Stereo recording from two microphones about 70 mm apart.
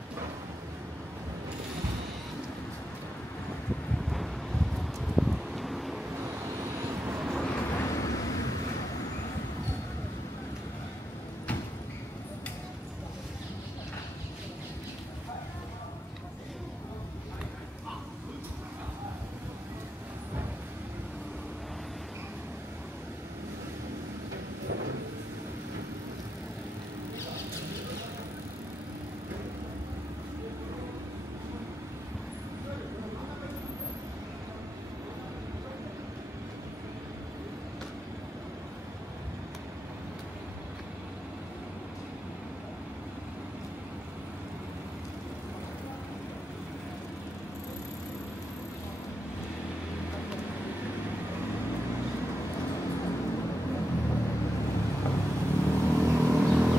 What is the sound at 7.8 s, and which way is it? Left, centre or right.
Vehicle, left.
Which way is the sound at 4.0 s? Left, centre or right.
Centre.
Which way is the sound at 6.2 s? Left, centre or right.
Right.